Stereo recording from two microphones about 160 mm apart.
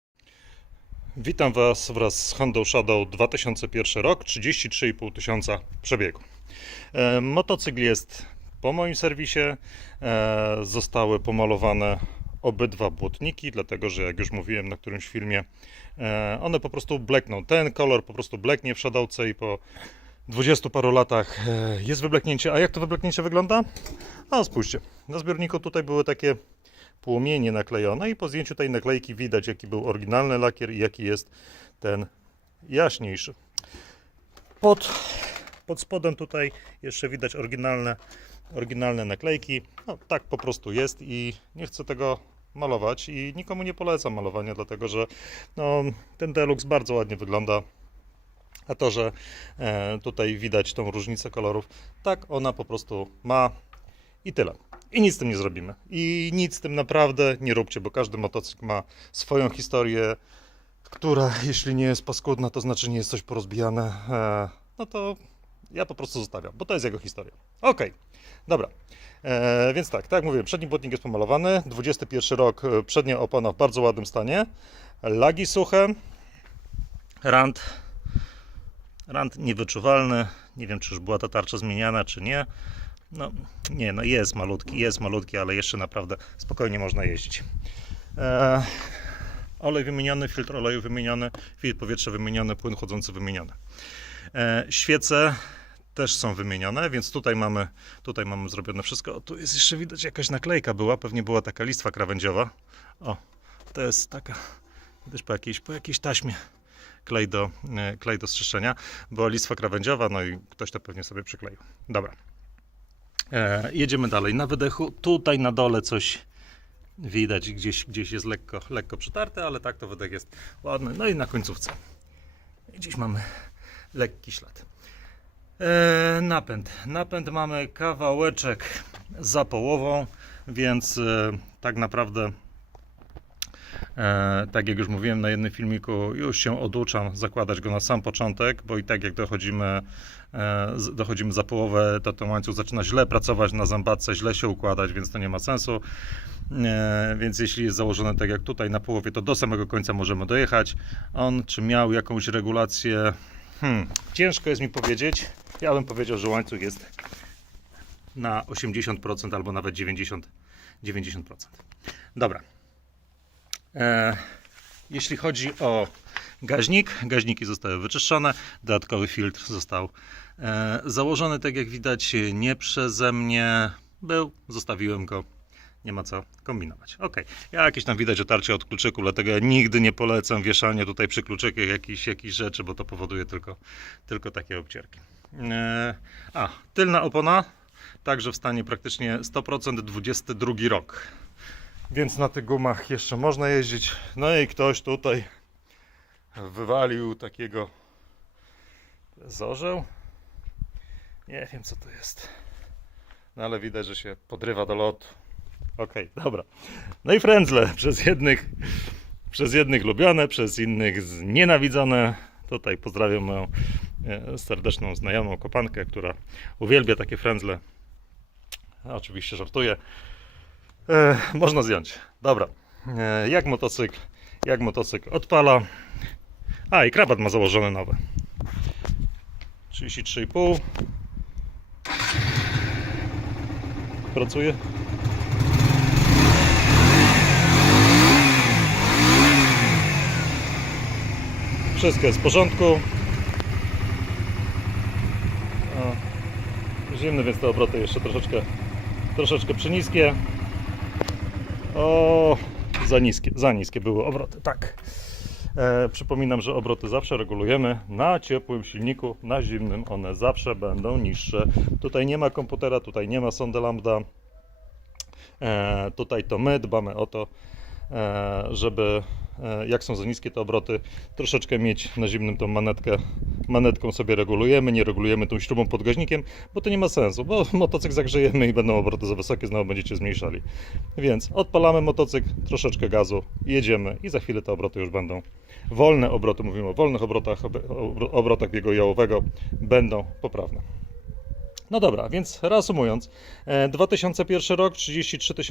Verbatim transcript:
Witam Was wraz z Hondą Shadow dwa tysiące pierwszy rok, trzydzieści trzy i pół tysiąca przebiegu. E, motocykl jest po moim serwisie, e, zostały pomalowane obydwa błotniki, dlatego że jak już mówiłem na którymś filmie, e, one po prostu blekną. Ten kolor po prostu bleknie w Shadowce i po dwudziestu paru latach e, jest wybleknięcie. A jak to wybleknięcie wygląda? No spójrzcie, na zbiorniku tutaj były takie płomienie naklejone i po zdjęciu tej naklejki widać, jaki był oryginalny lakier i jaki jest ten jaśniejszy. Pod, pod spodem tutaj jeszcze widać oryginalne, oryginalne naklejki. No, tak po prostu jest i nie chcę tego malować i nikomu nie polecam malowania, dlatego że no, ten Deluxe bardzo ładnie wygląda. A to, że e, tutaj widać tą różnicę kolorów, tak ona po prostu ma i tyle. I nic z tym nie zrobimy. I nic z tym naprawdę nie róbcie, bo każdy motocykl ma swoją historię, która jeśli nie jest paskudna, to znaczy nie jest coś porozbijane. E, no to ja po prostu zostawiam, bo to jest jego historia. Ok, dobra. E, więc tak, tak jak mówiłem, przedni błotnik jest pomalowany. dwudziesty pierwszy rok, przednia opona w bardzo ładnym stanie. Lagi suche. Rand, rand niewyczuwalny. Nie wiem, czy już była ta tarcza zmieniana, czy nie. No nie, no jest malutki, jest malutki, ale jeszcze naprawdę spokojnie można jeździć. E, olej wymieniony, filtr oleju wymieniony, filtr powietrza wymieniony, płyn chłodzący wymieniony. E, świece też są wymienione, więc tutaj mamy, tutaj mamy zrobione wszystko. O, tu jest jeszcze widać jakaś naklejka była, pewnie była taka listwa krawędziowa. O, to jest taka, widać po jakiejś, po jakiejś taśmie. Klej do, klej do strzyszczenia, bo listwa krawędziowa, no i ktoś to pewnie sobie przykleił. Dobra. E, jedziemy dalej. Na wydechu tutaj na dole coś widać, gdzieś, gdzieś jest lekko, lekko przytarte, ale tak to wydech jest ładny. No i na końcówce gdzieś mamy lekki ślad. E, napęd. Napęd mamy kawałeczek za połową, więc e, tak naprawdę E, tak jak już mówiłem na jednym filmiku, już się oduczam zakładać go na sam początek, bo i tak jak dochodzimy, e, z, dochodzimy za połowę, to ten łańcuch zaczyna źle pracować na zębatce, źle się układać, więc to nie ma sensu. E, więc jeśli jest założone tak jak tutaj na połowie, to do samego końca możemy dojechać. On czy miał jakąś regulację? Hmm, ciężko jest mi powiedzieć. Ja bym powiedział, że łańcuch jest na osiemdziesiąt procent albo nawet dziewięćdziesiąt procent. Dobra. E, jeśli chodzi o gaźnik, gaźniki zostały wyczyszczone, dodatkowy filtr został e, założony, tak jak widać, nie przeze mnie był, zostawiłem go, nie ma co kombinować. Ok, ja jakieś tam widać otarcie od kluczyku, dlatego ja nigdy nie polecam wieszania tutaj przy kluczykach jakichś, jakichś rzeczy, bo to powoduje tylko, tylko takie obcierki. E, a, tylna opona, także w stanie praktycznie sto procent, dwudziesty drugi rok. Więc na tych gumach jeszcze można jeździć. No i ktoś tutaj wywalił takiego zorzeł. Nie wiem co to jest. No ale widać, że się podrywa do lotu. Ok, dobra. No i frędzle przez jednych, przez jednych lubione, przez innych znienawidzone. Tutaj pozdrawiam moją serdeczną znajomą kopankę, która uwielbia takie frędzle. Ja oczywiście żartuję. E, można zdjąć. Dobra. E, jak motocykl, jak motocykl odpala. A i krawat ma założony nowy. trzydzieści trzy i pół. Pracuje. Wszystko jest w porządku. O, zimny, więc te obroty jeszcze troszeczkę, troszeczkę przyniskie. O, za niskie, za niskie były obroty, tak. E, przypominam, że obroty zawsze regulujemy na ciepłym silniku, na zimnym one zawsze będą niższe. Tutaj nie ma komputera, tutaj nie ma sondy lambda. E, tutaj to my dbamy o to, e, żeby e, jak są za niskie te obroty, troszeczkę mieć na zimnym tą manetkę. Manetką sobie regulujemy, nie regulujemy tą śrubą pod gaźnikiem, bo to nie ma sensu, bo motocykl zagrzejemy i będą obroty za wysokie, znowu będziecie zmniejszali. Więc odpalamy motocykl, troszeczkę gazu, jedziemy i za chwilę te obroty już będą wolne obroty, mówimy o wolnych obrotach, obrotach biegu jałowego, będą poprawne. No dobra, więc reasumując, dwa tysiące pierwszy rok, trzydzieści trzy tysiące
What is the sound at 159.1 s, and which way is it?
Speech, 10° right (ahead or behind).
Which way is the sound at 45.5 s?
10° right (ahead or behind).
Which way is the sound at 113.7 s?
5° left (ahead or behind).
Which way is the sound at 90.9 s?
10° right (ahead or behind).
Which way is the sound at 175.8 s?
20° right (ahead or behind).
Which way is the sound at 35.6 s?
15° right (ahead or behind).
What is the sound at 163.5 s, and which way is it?
Speech, 15° right (ahead or behind).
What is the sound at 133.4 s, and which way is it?
Speech, 5° right (ahead or behind).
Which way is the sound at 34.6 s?
15° right (ahead or behind).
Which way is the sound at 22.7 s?
10° left (ahead or behind).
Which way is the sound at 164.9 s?
Centre (ahead or behind).